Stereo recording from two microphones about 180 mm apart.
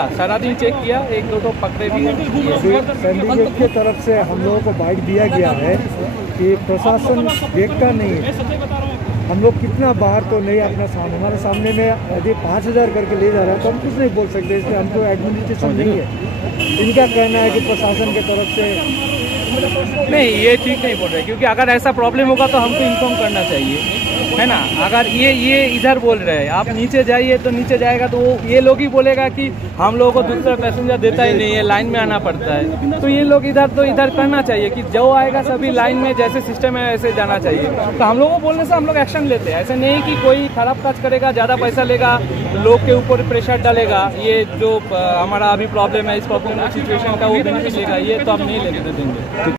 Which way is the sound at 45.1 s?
15° left (ahead or behind).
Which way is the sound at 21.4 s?
5° left (ahead or behind).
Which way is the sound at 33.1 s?
10° left (ahead or behind).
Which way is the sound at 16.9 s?
50° left (ahead or behind).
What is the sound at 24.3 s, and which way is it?
A man's voice, 15° left (ahead or behind).